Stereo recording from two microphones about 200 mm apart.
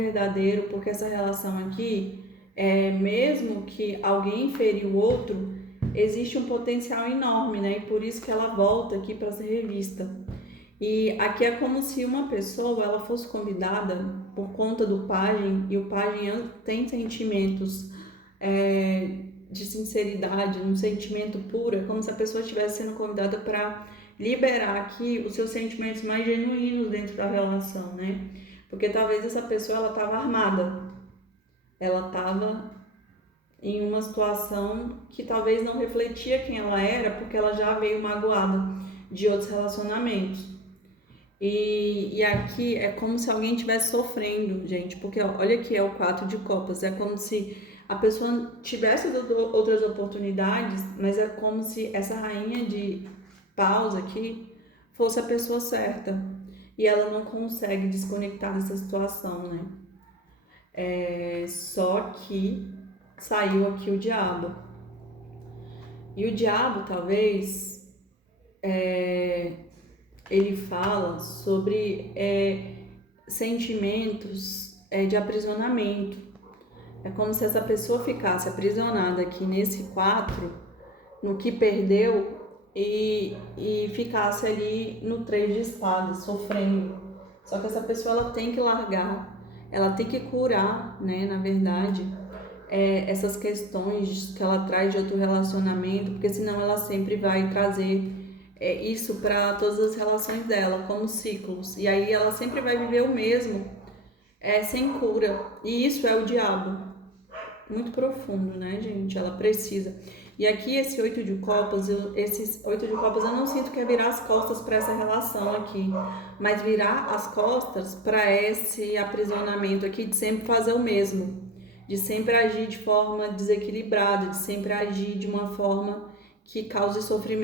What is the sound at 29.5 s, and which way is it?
Speech, 45° left (ahead or behind).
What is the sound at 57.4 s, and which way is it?
A woman's voice, 45° left (ahead or behind).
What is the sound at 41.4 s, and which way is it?
Speech, 50° left (ahead or behind).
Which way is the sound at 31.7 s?
50° left (ahead or behind).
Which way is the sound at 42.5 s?
55° left (ahead or behind).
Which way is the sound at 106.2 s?
50° left (ahead or behind).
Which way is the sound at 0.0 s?
50° left (ahead or behind).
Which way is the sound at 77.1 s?
50° left (ahead or behind).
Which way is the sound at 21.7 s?
45° left (ahead or behind).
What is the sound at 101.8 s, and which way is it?
A woman's voice, 50° left (ahead or behind).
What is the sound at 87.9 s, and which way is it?
A woman's voice, 40° left (ahead or behind).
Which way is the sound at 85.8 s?
35° left (ahead or behind).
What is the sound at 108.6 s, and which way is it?
A woman's voice, 50° left (ahead or behind).